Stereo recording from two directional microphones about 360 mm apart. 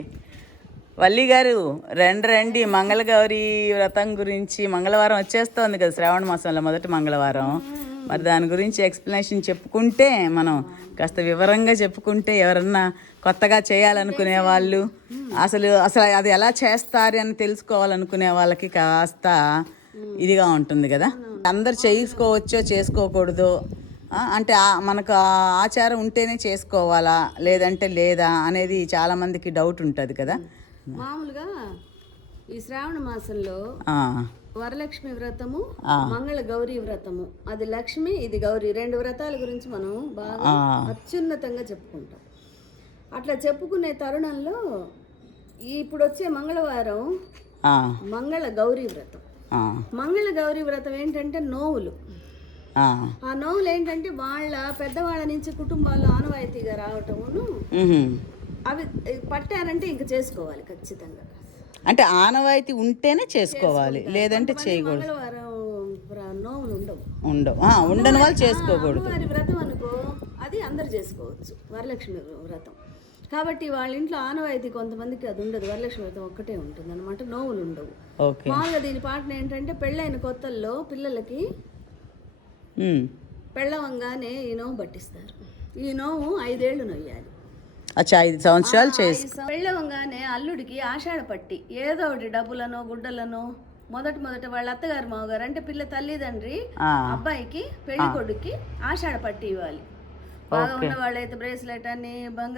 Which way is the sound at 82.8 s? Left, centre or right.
Centre.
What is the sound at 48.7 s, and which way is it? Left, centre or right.
Speech, centre.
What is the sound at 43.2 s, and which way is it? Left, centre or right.
A woman's voice, centre.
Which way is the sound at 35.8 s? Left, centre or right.
Centre.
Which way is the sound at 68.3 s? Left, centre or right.
Left.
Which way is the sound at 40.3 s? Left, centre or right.
Left.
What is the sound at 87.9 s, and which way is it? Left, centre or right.
A woman's voice, centre.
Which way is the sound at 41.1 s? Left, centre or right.
Centre.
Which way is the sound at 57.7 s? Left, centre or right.
Centre.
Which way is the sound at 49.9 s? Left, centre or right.
Centre.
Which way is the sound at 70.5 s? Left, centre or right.
Centre.